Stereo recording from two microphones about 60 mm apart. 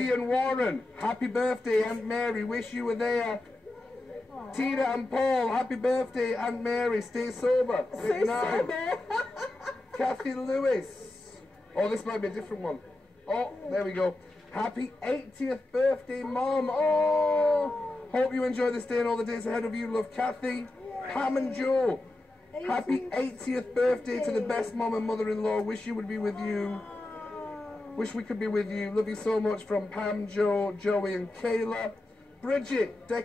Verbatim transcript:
Ian Warren, happy birthday, Aunt Mary, wish you were there. Aww. Tina and Paul, happy birthday, Aunt Mary, stay sober. Stay sober. Kathy Lewis, oh, this might be a different one. Oh, there we go. Happy eightieth birthday, Mom. Oh, hope you enjoy this day and all the days ahead of you. Love, Kathy. Pam and Joe, happy eightieth birthday to the best mom and mother-in-law. Wish you would be with you. Wish we could be with you. Love you so much from Pam, Joe, Joey and Kayla. Bridget,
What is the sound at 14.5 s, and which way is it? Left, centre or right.
A man's voice, centre.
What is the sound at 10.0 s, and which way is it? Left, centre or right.
A man's voice, centre.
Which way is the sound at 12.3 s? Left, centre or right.
Centre.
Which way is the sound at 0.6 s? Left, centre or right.
Centre.